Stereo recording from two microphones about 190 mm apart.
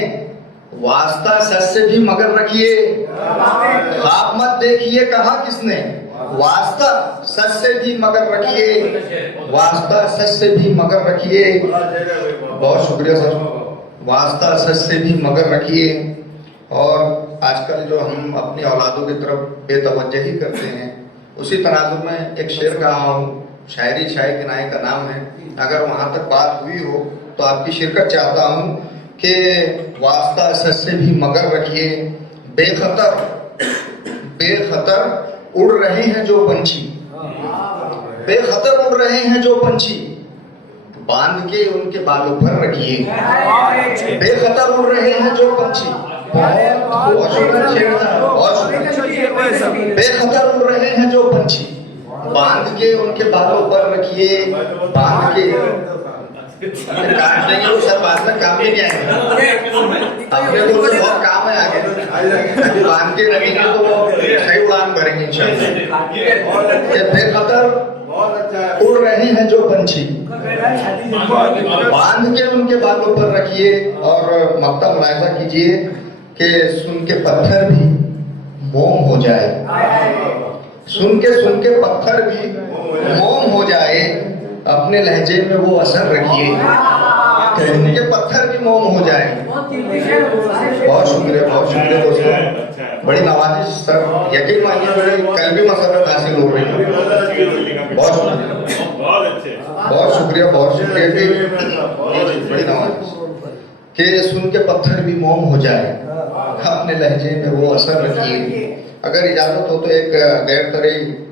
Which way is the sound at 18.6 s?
60° left (ahead or behind).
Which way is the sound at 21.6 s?
60° left (ahead or behind).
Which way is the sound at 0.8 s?
60° left (ahead or behind).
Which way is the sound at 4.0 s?
60° left (ahead or behind).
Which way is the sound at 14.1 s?
60° left (ahead or behind).